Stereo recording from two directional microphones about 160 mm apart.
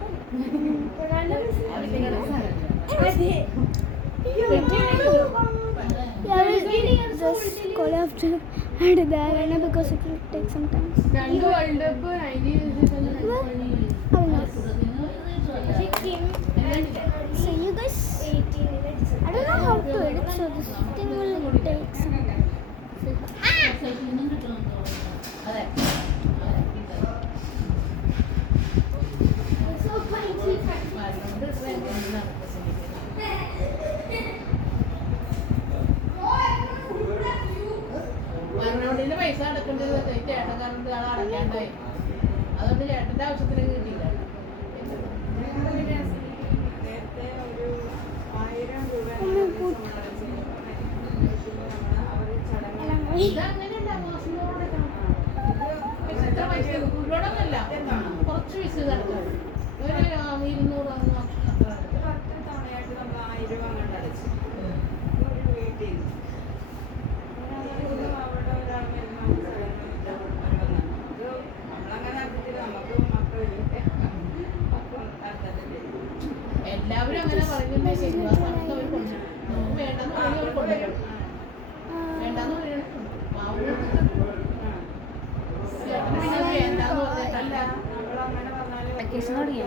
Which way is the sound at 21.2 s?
5° right (ahead or behind).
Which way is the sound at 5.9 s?
10° right (ahead or behind).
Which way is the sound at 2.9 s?
35° right (ahead or behind).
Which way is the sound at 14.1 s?
15° right (ahead or behind).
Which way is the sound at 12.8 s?
10° right (ahead or behind).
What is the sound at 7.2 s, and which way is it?
A woman's voice, 10° right (ahead or behind).